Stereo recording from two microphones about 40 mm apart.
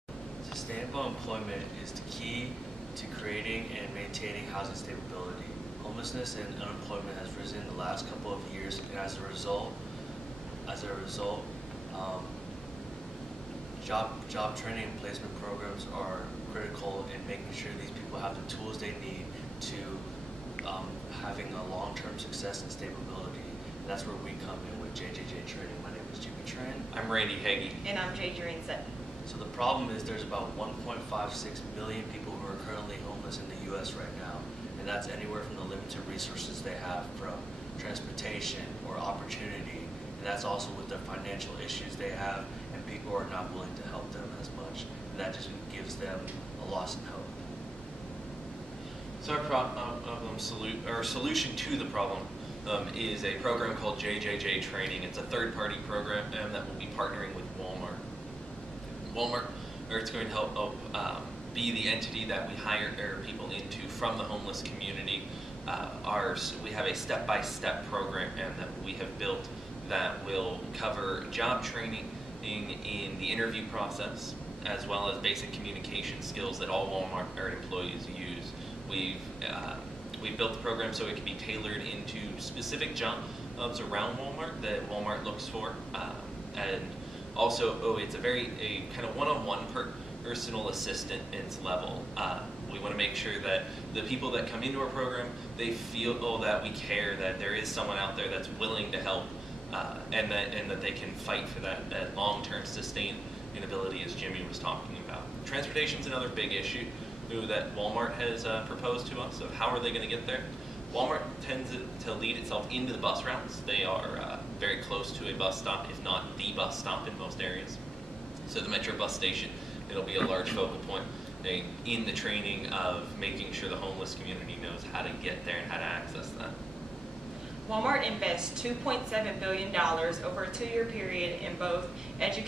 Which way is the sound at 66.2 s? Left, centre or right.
Centre.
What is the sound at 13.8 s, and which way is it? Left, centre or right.
Speech, centre.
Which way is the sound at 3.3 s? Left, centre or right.
Centre.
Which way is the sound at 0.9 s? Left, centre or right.
Centre.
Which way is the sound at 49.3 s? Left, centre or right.
Centre.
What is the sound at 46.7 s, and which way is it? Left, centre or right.
A man's voice, centre.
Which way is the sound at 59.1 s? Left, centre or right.
Centre.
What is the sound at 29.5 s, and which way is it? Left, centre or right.
Speech, centre.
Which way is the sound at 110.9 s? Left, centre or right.
Centre.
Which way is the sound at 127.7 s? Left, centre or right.
Centre.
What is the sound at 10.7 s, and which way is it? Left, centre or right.
Speech, centre.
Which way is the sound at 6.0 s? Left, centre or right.
Centre.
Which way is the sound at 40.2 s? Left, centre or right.
Centre.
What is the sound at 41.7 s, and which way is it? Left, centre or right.
Speech, centre.